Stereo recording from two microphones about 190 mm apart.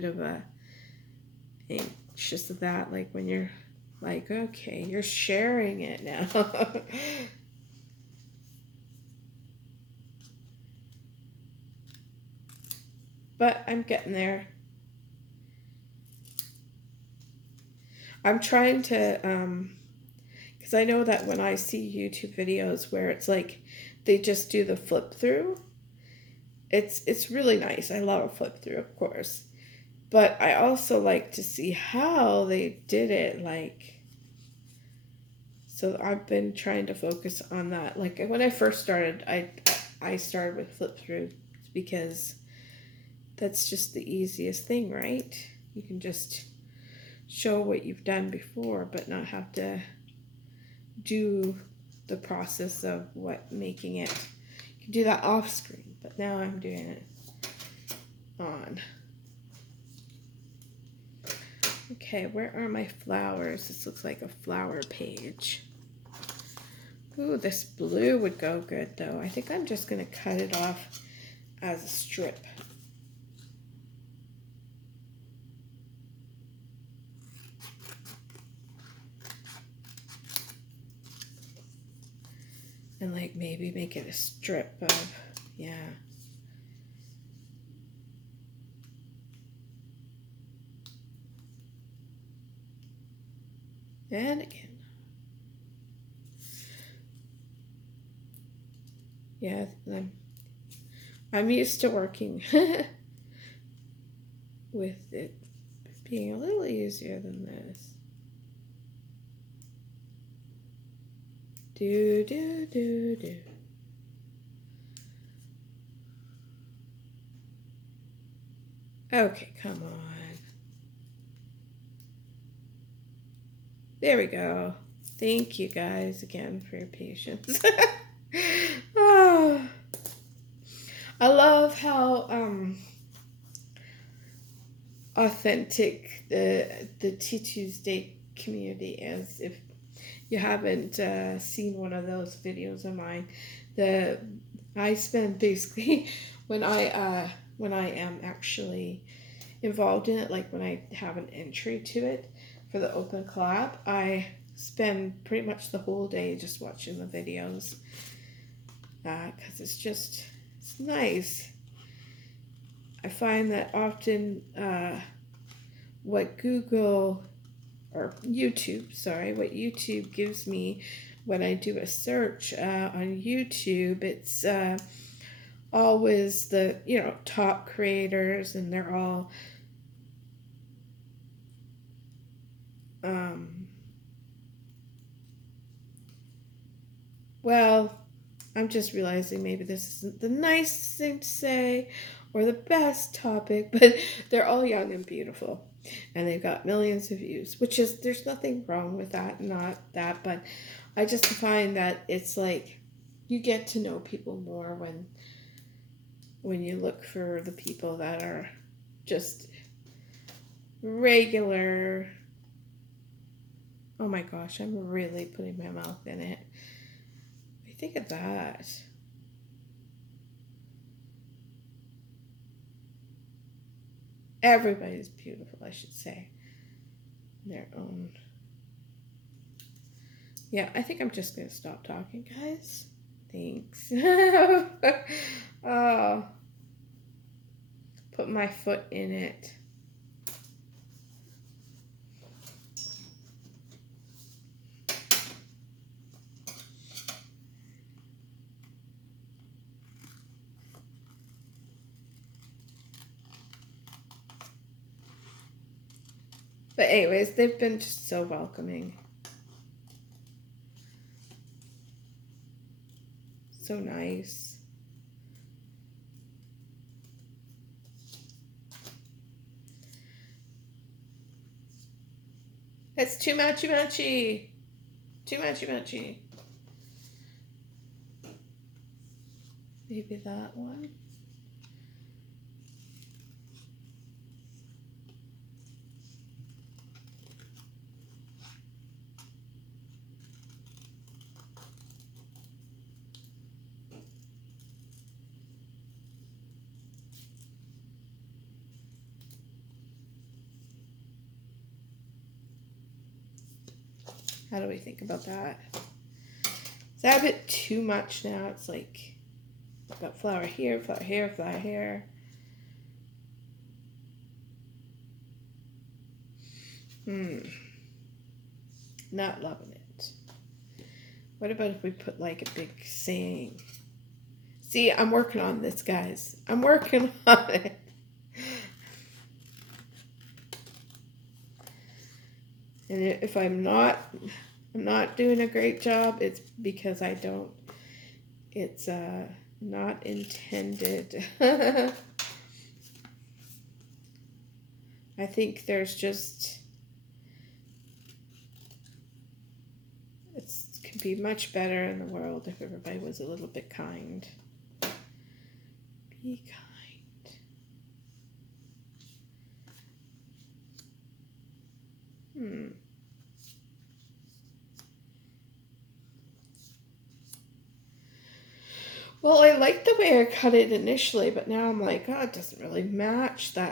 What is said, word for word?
of a, it's just that, like when you're like, okay, you're sharing it now. But I'm getting there. I'm trying to, um, because I know that when I see YouTube videos where it's like they just do the flip through, it's it's really nice. I love a flip through, of course. But I also like to see how they did it, like, so I've been trying to focus on that. Like when I first started, I I started with flip through because that's just the easiest thing, right? You can just show what you've done before, but not have to do the process of what making it. You can do that off screen, but now I'm doing it on. Okay, where are my flowers? This looks like a flower page. Ooh, this blue would go good though. I think I'm just gonna cut it off as a strip. And like maybe make it a strip of, yeah. And again. Yeah, I'm, I'm used to working with it being a little easier than this. Do, do, do, do. Okay, come on. There we go. Thank you guys again for your patience. Oh, I love how um, authentic the, the Tea Tuesday community is. If you haven't uh, seen one of those videos of mine, the I spend basically when I uh, when I am actually involved in it, like when I have an entry to it for the open collab, I spend pretty much the whole day just watching the videos because uh, it's just it's nice. I find that often uh, what Google or YouTube, sorry, what YouTube gives me when I do a search uh, on YouTube, it's uh, always the, you know, top creators, and they're all um, well, I'm just realizing maybe this isn't the nicest thing to say or the best topic, but they're all young and beautiful. And they've got millions of views, which is, there's nothing wrong with that, not that, but I just find that it's like you get to know people more when when you look for the people that are just regular. Oh my gosh, I'm really putting my mouth in it. I think of that. Everybody's beautiful, I should say. Their own. Yeah, I think I'm just going to stop talking, guys. Thanks. Oh. Put my foot in it. But anyways, they've been just so welcoming. So nice. It's too matchy matchy. Too matchy matchy. Maybe that one. How do we think about that? Is that a bit too much now? It's like, I've got flower here, flower here, flower here. Hmm. Not loving it. What about if we put like a big saying? See, I'm working on this, guys. I'm working on it. And if I'm not, I'm not doing a great job, it's because I don't, it's uh, not intended. I think there's just, it could be much better in the world if everybody was a little bit kind. Be kind. Hmm. Well, I liked the way I cut it initially, but now I'm like, oh, it doesn't really match that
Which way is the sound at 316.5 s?
50° left (ahead or behind).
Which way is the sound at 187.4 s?
45° left (ahead or behind).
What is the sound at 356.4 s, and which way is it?
Whispering, 45° left (ahead or behind).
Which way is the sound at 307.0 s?
40° left (ahead or behind).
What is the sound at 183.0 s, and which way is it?
Speech, 45° left (ahead or behind).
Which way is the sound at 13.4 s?
45° left (ahead or behind).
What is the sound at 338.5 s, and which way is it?
Speech, 45° left (ahead or behind).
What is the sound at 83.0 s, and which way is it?
Speech, 45° left (ahead or behind).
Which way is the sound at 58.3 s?
45° left (ahead or behind).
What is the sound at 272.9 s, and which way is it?
Speech, 50° left (ahead or behind).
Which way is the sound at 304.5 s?
45° left (ahead or behind).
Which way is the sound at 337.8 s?
45° left (ahead or behind).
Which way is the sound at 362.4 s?
45° left (ahead or behind).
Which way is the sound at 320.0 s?
45° left (ahead or behind).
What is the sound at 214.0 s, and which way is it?
Speech, 45° left (ahead or behind).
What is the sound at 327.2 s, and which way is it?
Speech, 40° left (ahead or behind).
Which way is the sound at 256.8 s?
45° left (ahead or behind).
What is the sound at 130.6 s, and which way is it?
Female singing, 45° left (ahead or behind).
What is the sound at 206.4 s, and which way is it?
Speech, 40° left (ahead or behind).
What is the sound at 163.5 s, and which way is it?
Speech, 45° left (ahead or behind).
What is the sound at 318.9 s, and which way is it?
Speech, 45° left (ahead or behind).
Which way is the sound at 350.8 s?
45° left (ahead or behind).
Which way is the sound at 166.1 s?
40° left (ahead or behind).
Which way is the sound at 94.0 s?
40° left (ahead or behind).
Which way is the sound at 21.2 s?
40° left (ahead or behind).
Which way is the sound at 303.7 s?
20° left (ahead or behind).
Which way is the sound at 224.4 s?
40° left (ahead or behind).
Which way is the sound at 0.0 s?
55° left (ahead or behind).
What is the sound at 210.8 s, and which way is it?
Speech, 45° left (ahead or behind).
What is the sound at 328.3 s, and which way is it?
Gasp, 45° left (ahead or behind).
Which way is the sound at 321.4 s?
45° left (ahead or behind).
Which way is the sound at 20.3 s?
40° left (ahead or behind).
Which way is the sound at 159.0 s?
40° left (ahead or behind).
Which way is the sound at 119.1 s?
40° left (ahead or behind).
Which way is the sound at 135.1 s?
50° left (ahead or behind).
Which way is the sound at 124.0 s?
35° left (ahead or behind).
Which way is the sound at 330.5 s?
25° left (ahead or behind).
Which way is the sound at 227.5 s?
45° left (ahead or behind).